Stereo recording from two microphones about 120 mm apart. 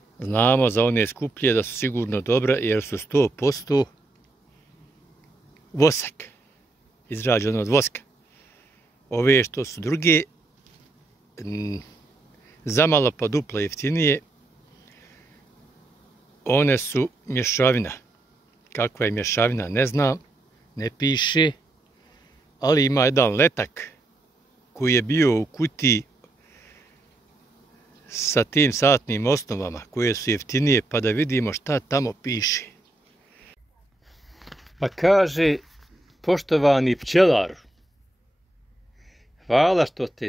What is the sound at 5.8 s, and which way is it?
Speech, 25° left (ahead or behind).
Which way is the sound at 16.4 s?
20° left (ahead or behind).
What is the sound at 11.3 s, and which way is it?
Speech, 30° left (ahead or behind).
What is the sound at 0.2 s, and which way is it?
Speech, 15° left (ahead or behind).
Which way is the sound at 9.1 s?
20° left (ahead or behind).